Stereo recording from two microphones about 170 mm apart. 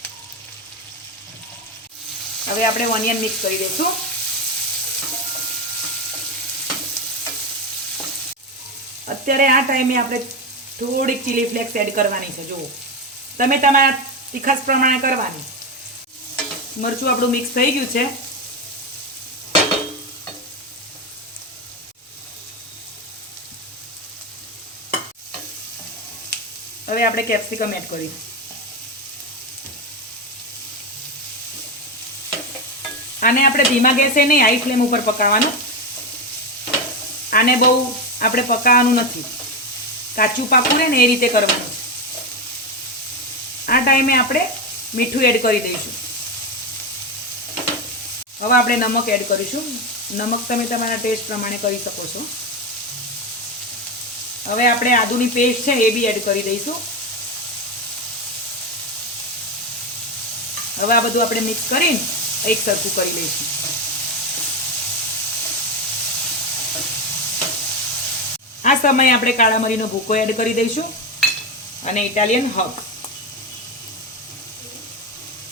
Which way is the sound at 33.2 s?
50° left (ahead or behind).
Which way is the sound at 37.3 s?
60° left (ahead or behind).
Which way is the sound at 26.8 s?
55° left (ahead or behind).